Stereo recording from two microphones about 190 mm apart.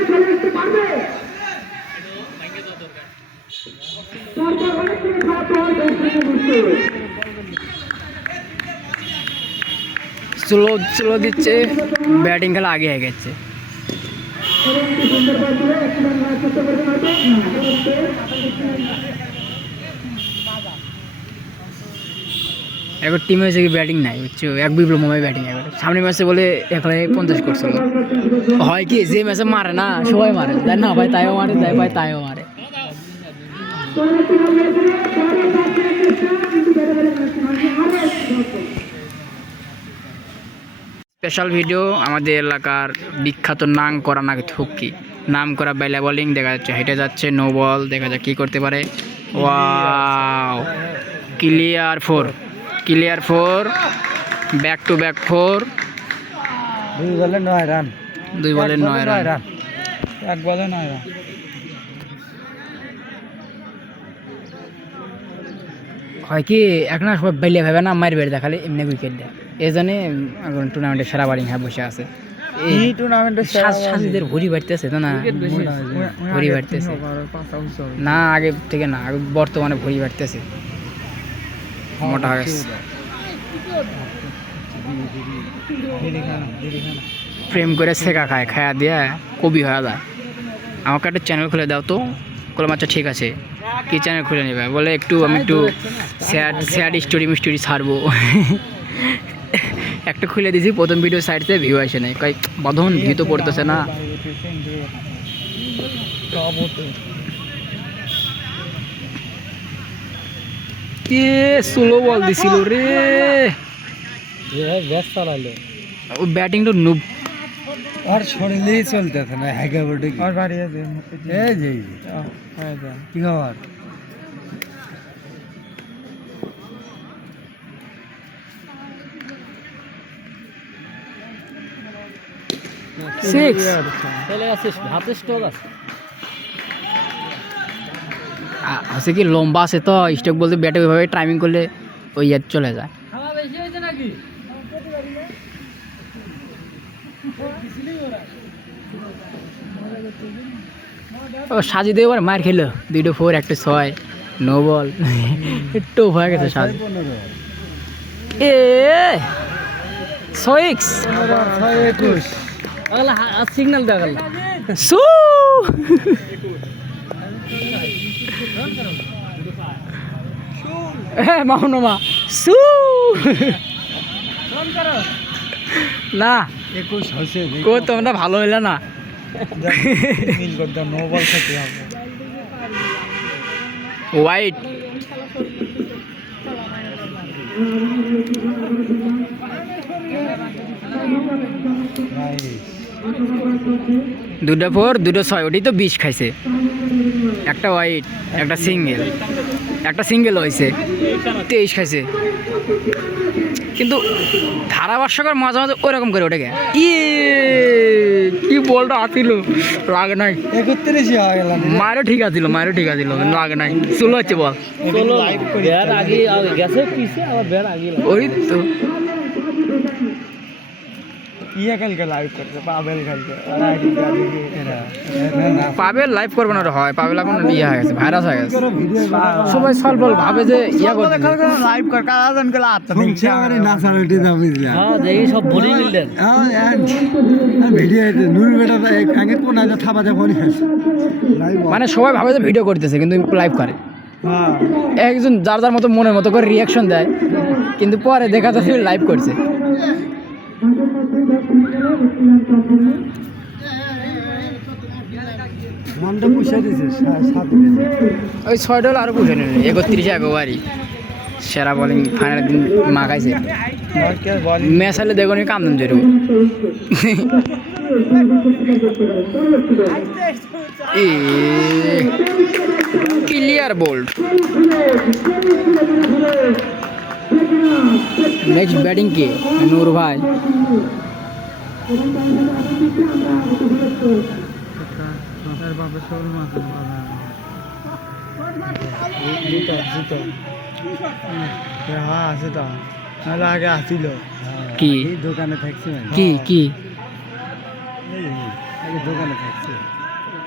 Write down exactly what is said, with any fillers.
চলে আসতে পারবে তারপর অনেক থেকে খাওয়াতে হয় দশ থেকে বুঝতে স্লো স্লো দিচ্ছে ব্যাটিং খেলা আগে হয়ে গেছে এবার টিমে হয়েছে কি ব্যাটিং নাই বুঝছো এক বিপ্লব মোবাইল ব্যাটিং এবার সামনের ম্যাচে বলে এখানে পঞ্চাশ করছিল হয় কি যে ম্যাচে মারে না সবাই মারে তাই না ভাই তাইও মারে তাই ভাই তাইও মারে স্পেশাল ভিডিও আমাদের এলাকার বিখ্যাত নাম করা না হুকি নাম করা বাইলা বোলিং দেখা যাচ্ছে হেঁটে যাচ্ছে নো বল দেখা যাক কী করতে পারে wow clear four clear four back to back four দুই বলে নয় রান দুই বলে নয় রান এক বলে নয় রান হয় কি এখন সবাই বাইলে ভাবে না মারি বেড়ে দেখালে এমনি উইকেট দেয় এই জন্যে এখন টুর্নামেন্টের সেরা বোলিং হ্যাঁ বসে আছে এই টুর্নামেন্টের সাজিদের ভরি বাড়তেছে তো না ভরি বাড়তেছে না আগে থেকে না আগে বর্তমানে ভরি বাড়তেছে মোটা হয়ে গেছে প্রেম করে শেখা খায় খায়া দিয়ে কবি হয়ে যায় আমাকে একটা চ্যানেল খুলে দাও তো বললাম আচ্ছা ঠিক আছে কি চ্যানেল খুলে নেবে বলে একটু আমি একটু স্যাড স্যাড স্টোরি মিস্টোরি ছাড়বো একটা খুলে দিয়েছি প্রথম ভিডিও সাইডতে ভিউ আসে নাই কয়েক বধন ভিউ তো পড়তেছে না কে স্লো বল দিছিল রে ব্যাট চালালো ও ব্যাটিং তো নুব আর ছড়লেই চলতেছে না হ্যাগা বডি আর বাড়ি আছে এই যে হ্যাঁ যা কি খবর সিক্স চলে আসিস হাতে স্টক আছে আছে কি লম্বা আছে তো স্টক বলতে ব্যাটে ওইভাবে টাইমিং করলে ওই ইয়ার চলে যায় খাওয়া বেশি হয়েছে নাকি ও সাজি দিয়ে এবার মার খেলো দুইটা ফোর একটা ছয় নো বল একটু হয়ে গেছে সাজি এ ছয় এক্স সিগন্যাল দেওয়া গেল সু হ্যাঁ মাহনুমা সু না কো তোমরা ভালো হইলে না হোয়াইট দুটো ফোর দুটো ছয় ওটাই তো বিশ খাইছে একটা হোয়াইট একটা সিঙ্গেল একটা সিঙ্গেল হয়েছে তেইশ খাইছে কিন্তু ধারাভাষ্যকর মাঝে মাঝে ওরকম করে ওটাকে ইয়ে কি বলটা আসিল লাগে নাই মায়েরও ঠিক আছিল মায়েরও ঠিক আছিল লাগে নাই চলো হচ্ছে বল ওই তো পাবেল লাইভ করবে না হয় পাবেল এখন ইয়ে হয়ে গেছে ভাইরাস হয়ে গেছে সবাই স্বল্প ভাবে যে ইয়া করবে লাইভ কর কাজন গেল আত্মা মানে ন্যাশনালিটি দাও বুঝলা হ্যাঁ দেখি সব বলি মিললেন হ্যাঁ ভিডিও নুর বেটা আগে কোন আজ থাবা যা ফোন মানে সবাই ভাবে যে ভিডিও করতেছে কিন্তু লাইভ করে হ্যাঁ একজন যার যার মতো মনের মতো করে রিঅ্যাকশন দেয় কিন্তু পরে দেখা যাচ্ছে লাইভ করছে ওই ছয় ডলার আরো পুষে নিল একত্রিশে একবারই সেরা বলিং ফাইনাল দিন মাখাইছে ম্যাচ হলে দেখো নি কামদান জোর ক্লিয়ার বোল্ড নেক্সট ব্যাটিং কে নূর ভাই আগে আসছিল কি দোকানে থাকছে কি কি দোকানে থাকছে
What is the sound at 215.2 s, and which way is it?
Speech, 50° left (ahead or behind).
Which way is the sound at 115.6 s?
55° left (ahead or behind).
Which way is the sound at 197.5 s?
10° left (ahead or behind).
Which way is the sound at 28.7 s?
15° right (ahead or behind).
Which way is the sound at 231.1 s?
50° left (ahead or behind).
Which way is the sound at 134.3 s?
35° right (ahead or behind).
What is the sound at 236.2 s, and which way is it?
A man's voice, 65° left (ahead or behind).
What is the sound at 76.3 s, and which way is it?
Speech, centre (ahead or behind).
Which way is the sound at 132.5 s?
5° right (ahead or behind).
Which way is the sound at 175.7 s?
15° left (ahead or behind).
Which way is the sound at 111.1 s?
Centre (ahead or behind).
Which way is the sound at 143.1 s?
55° left (ahead or behind).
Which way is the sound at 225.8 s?
Centre (ahead or behind).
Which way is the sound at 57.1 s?
45° left (ahead or behind).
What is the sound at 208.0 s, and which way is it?
A man's voice, centre (ahead or behind).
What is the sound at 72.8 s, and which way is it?
Speech, 40° left (ahead or behind).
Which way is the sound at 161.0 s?
65° left (ahead or behind).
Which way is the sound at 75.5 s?
60° left (ahead or behind).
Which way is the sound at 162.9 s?
65° right (ahead or behind).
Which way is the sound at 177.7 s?
Centre (ahead or behind).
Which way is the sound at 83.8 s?
55° left (ahead or behind).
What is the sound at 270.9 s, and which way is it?
Speech, 5° right (ahead or behind).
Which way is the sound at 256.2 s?
45° left (ahead or behind).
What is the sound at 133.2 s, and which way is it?
Speech, 10° right (ahead or behind).